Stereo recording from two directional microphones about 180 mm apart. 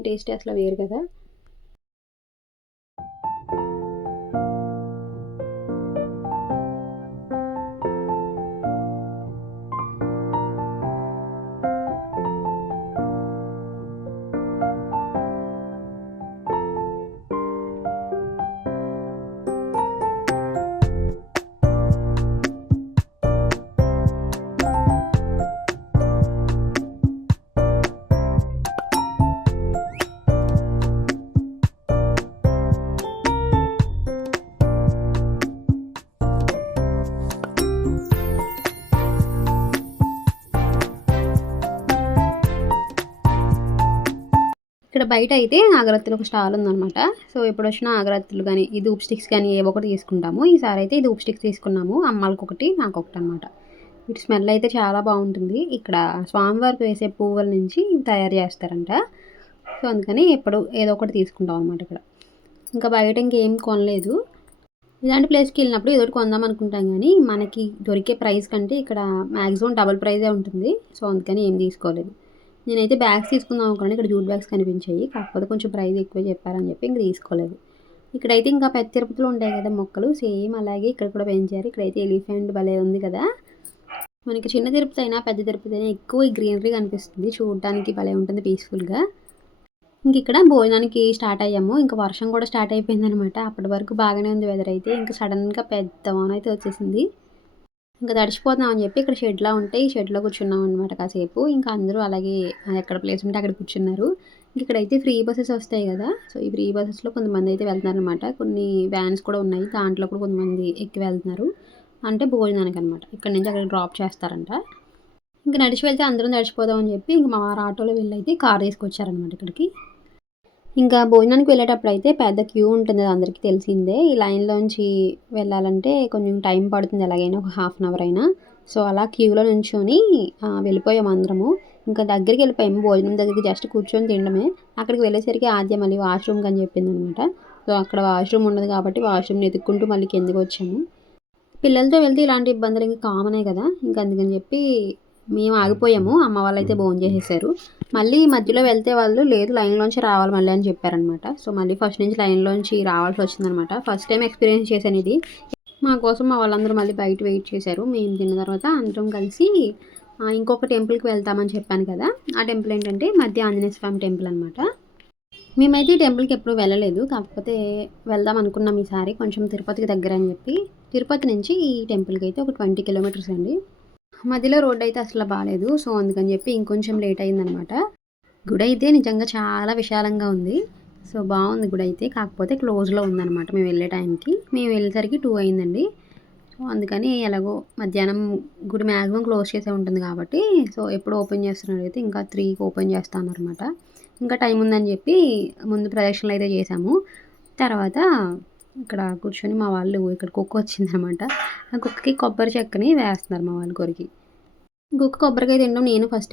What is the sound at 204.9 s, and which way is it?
A woman's voice, 30° left (ahead or behind).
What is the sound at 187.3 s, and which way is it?
A woman's voice, 15° left (ahead or behind).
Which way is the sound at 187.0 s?
5° right (ahead or behind).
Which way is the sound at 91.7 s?
30° left (ahead or behind).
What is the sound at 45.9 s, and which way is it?
Speech, 20° left (ahead or behind).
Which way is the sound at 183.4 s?
10° left (ahead or behind).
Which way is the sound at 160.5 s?
20° left (ahead or behind).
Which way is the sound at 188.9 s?
20° left (ahead or behind).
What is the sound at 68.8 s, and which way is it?
Speech, 25° left (ahead or behind).